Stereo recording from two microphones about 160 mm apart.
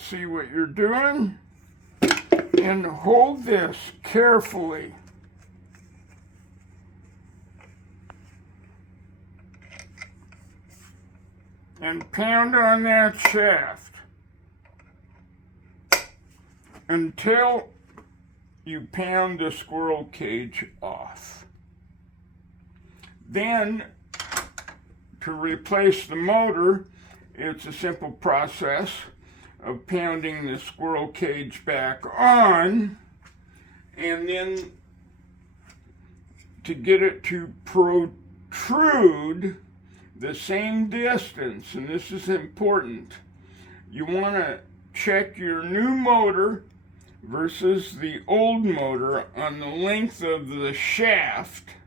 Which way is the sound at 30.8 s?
45° right (ahead or behind).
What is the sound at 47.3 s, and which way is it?
Speech, 50° right (ahead or behind).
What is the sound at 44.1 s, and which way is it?
Speech, 40° right (ahead or behind).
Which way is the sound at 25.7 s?
45° right (ahead or behind).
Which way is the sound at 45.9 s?
30° right (ahead or behind).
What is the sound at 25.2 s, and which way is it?
Speech, 65° right (ahead or behind).